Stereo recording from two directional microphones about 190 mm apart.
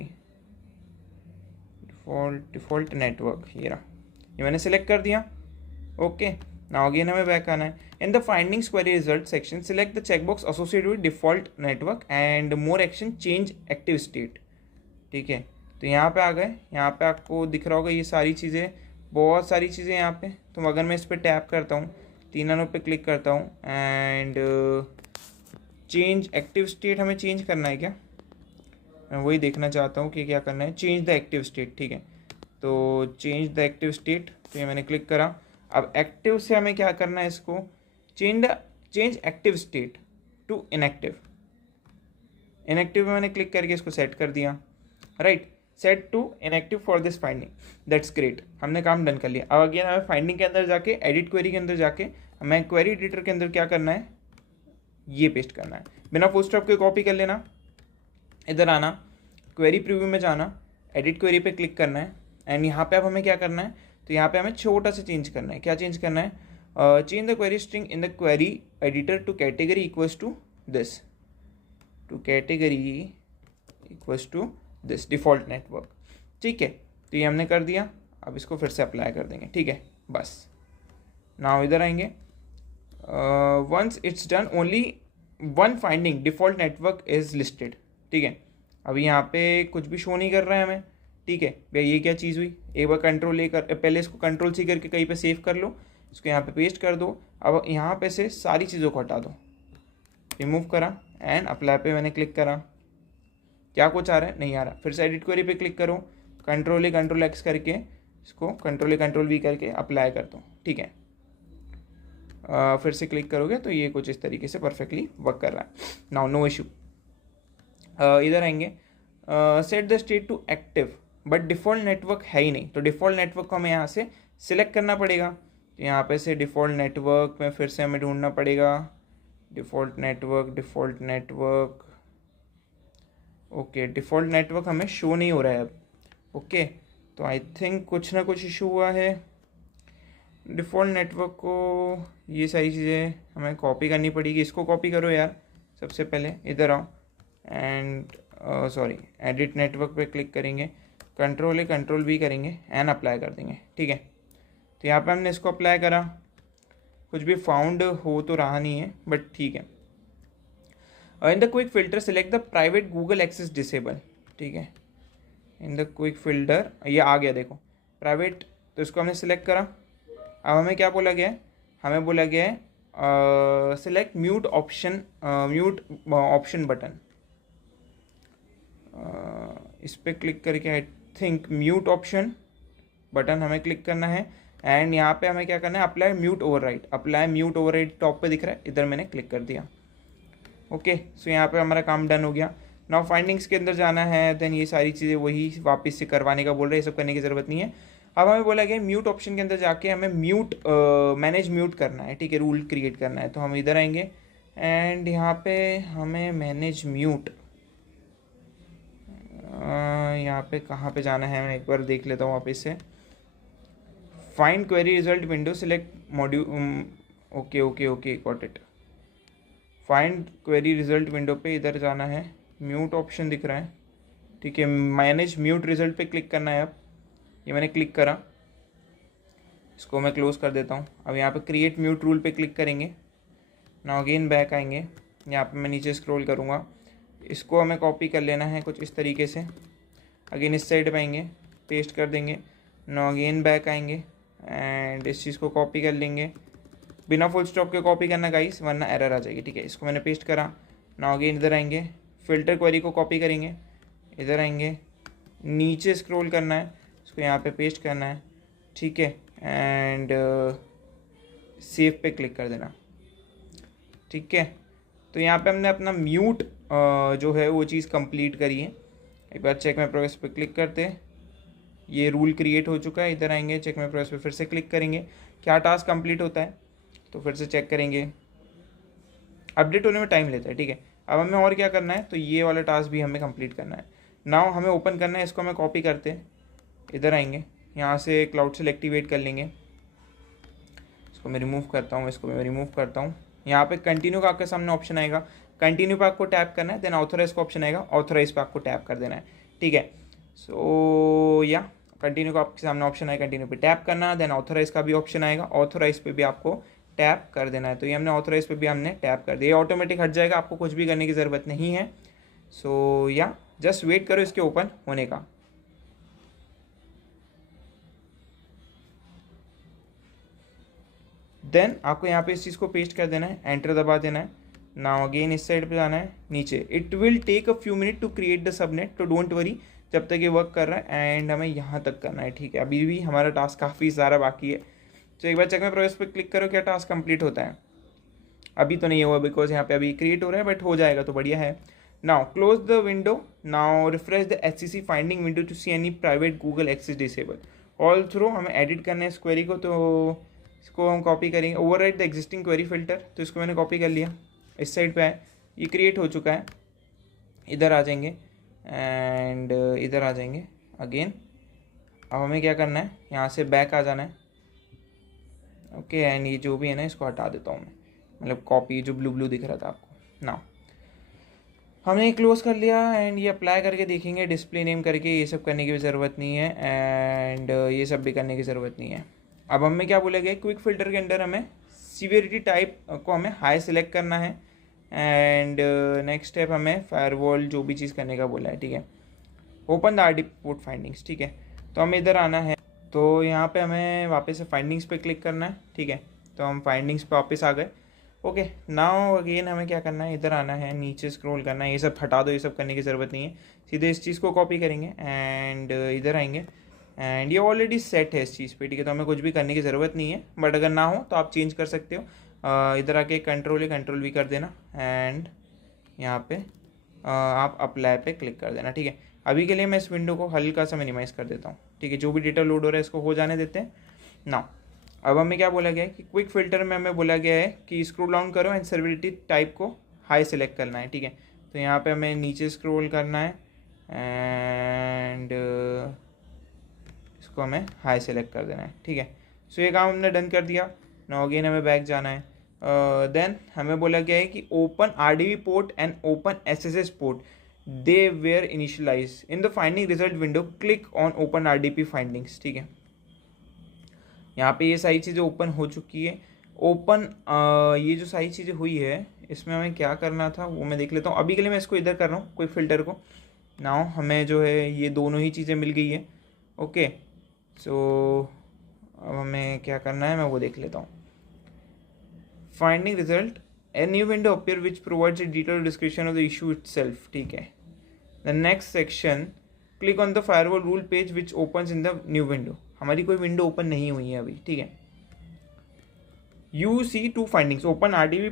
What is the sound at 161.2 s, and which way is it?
Speech, 15° left (ahead or behind).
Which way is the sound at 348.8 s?
20° left (ahead or behind).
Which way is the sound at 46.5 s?
20° left (ahead or behind).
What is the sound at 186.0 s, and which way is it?
Speech, 20° left (ahead or behind).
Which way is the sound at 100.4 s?
20° left (ahead or behind).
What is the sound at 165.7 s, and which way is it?
Speech, 20° left (ahead or behind).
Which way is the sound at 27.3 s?
40° left (ahead or behind).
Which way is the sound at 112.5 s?
20° left (ahead or behind).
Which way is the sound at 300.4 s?
15° left (ahead or behind).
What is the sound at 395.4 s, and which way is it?
Speech, 20° left (ahead or behind).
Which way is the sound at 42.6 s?
20° left (ahead or behind).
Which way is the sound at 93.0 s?
20° left (ahead or behind).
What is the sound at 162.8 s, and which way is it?
Speech, 15° left (ahead or behind).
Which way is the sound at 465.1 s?
20° left (ahead or behind).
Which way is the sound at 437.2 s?
20° left (ahead or behind).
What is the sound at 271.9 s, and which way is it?
Speech, 20° left (ahead or behind).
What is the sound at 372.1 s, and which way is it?
Speech, 20° left (ahead or behind).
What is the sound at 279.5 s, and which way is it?
Speech, 15° left (ahead or behind).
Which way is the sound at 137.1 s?
20° left (ahead or behind).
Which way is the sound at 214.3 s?
20° left (ahead or behind).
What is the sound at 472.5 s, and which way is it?
Speech, 20° left (ahead or behind).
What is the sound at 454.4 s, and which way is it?
Speech, 15° left (ahead or behind).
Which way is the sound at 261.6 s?
20° left (ahead or behind).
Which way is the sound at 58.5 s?
20° left (ahead or behind).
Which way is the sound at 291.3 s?
15° left (ahead or behind).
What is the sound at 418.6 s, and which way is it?
Speech, 20° left (ahead or behind).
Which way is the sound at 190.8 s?
15° left (ahead or behind).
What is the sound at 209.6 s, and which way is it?
Speech, 20° left (ahead or behind).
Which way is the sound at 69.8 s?
20° left (ahead or behind).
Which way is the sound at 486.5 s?
20° left (ahead or behind).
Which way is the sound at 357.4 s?
20° left (ahead or behind).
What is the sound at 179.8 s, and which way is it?
Speech, 20° left (ahead or behind).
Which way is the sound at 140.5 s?
20° left (ahead or behind).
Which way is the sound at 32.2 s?
35° left (ahead or behind).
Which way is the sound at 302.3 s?
15° left (ahead or behind).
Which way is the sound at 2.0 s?
20° left (ahead or behind).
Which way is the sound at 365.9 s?
15° left (ahead or behind).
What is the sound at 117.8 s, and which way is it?
Speech, 15° left (ahead or behind).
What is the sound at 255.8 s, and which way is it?
Speech, 20° left (ahead or behind).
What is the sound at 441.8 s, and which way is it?
Speech, 15° left (ahead or behind).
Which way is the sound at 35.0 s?
15° left (ahead or behind).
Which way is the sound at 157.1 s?
20° left (ahead or behind).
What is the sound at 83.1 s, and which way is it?
Speech, 20° left (ahead or behind).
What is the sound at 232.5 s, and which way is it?
Speech, 20° left (ahead or behind).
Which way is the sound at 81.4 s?
20° left (ahead or behind).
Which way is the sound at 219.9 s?
20° left (ahead or behind).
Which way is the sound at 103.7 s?
20° left (ahead or behind).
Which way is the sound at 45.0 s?
15° left (ahead or behind).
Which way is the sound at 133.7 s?
20° left (ahead or behind).